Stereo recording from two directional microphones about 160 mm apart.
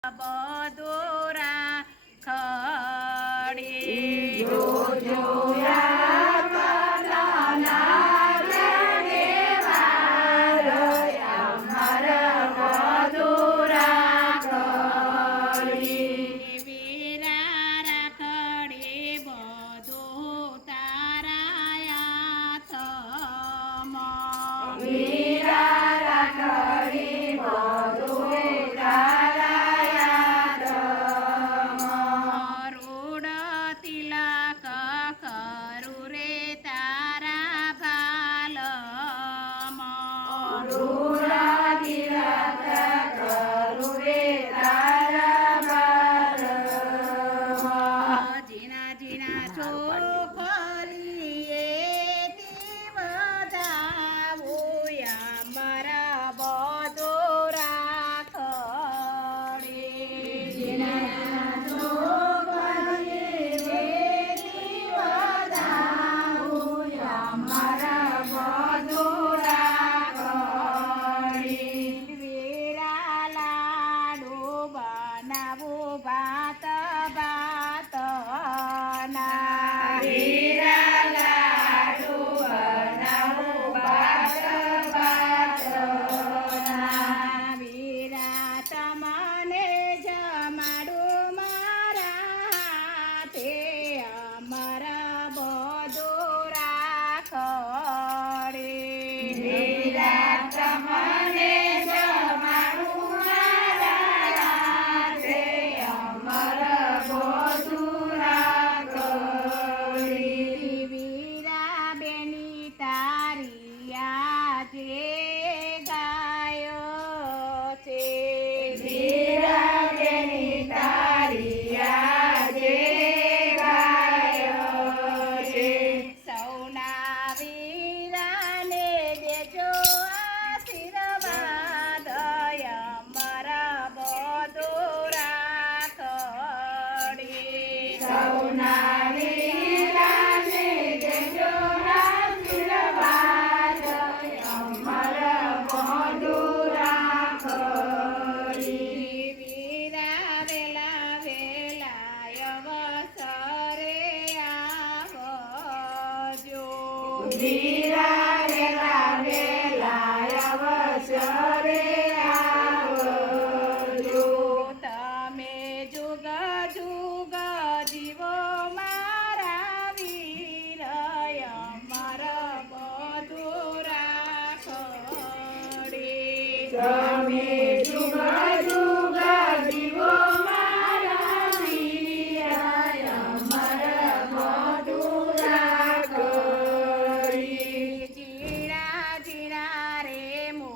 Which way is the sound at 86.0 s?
40° right (ahead or behind).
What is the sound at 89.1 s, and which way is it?
Music, 45° left (ahead or behind).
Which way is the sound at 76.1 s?
Centre (ahead or behind).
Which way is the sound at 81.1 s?
90° right.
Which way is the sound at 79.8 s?
90° right.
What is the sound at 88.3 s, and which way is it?
Child singing, 50° left (ahead or behind).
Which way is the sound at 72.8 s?
15° left (ahead or behind).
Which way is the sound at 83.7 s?
85° right.